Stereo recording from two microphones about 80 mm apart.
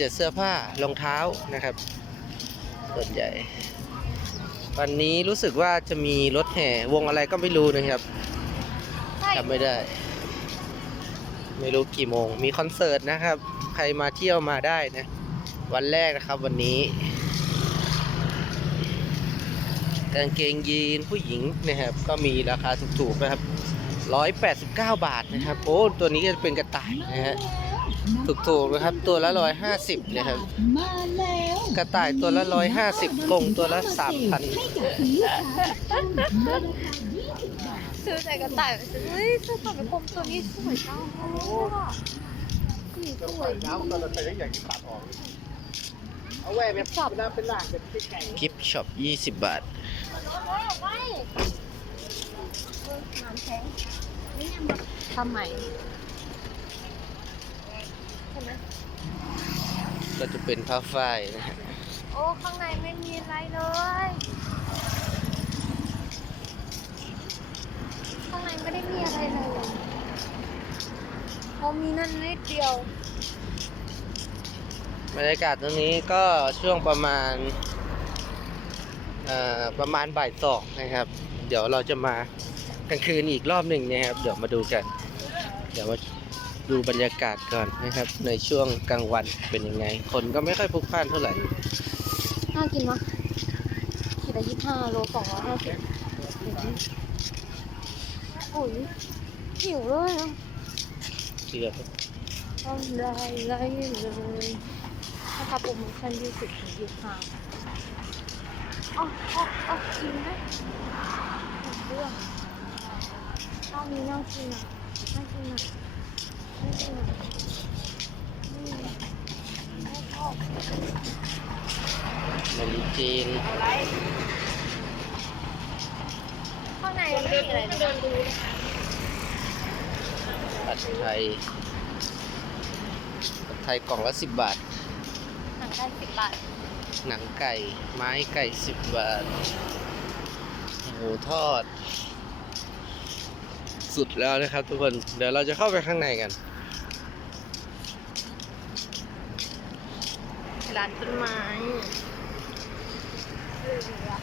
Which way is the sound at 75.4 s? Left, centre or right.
Right.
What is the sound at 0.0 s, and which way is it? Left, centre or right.
Speech, right.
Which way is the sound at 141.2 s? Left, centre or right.
Right.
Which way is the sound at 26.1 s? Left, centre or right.
Right.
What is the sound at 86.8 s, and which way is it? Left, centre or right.
Speech, right.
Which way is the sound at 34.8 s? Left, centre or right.
Centre.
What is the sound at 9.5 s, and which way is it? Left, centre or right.
Speech, right.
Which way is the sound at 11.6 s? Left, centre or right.
Right.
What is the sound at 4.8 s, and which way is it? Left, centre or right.
Speech, right.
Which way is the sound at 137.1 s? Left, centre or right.
Right.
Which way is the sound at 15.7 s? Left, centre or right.
Right.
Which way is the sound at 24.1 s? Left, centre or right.
Right.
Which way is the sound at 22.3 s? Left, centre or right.
Centre.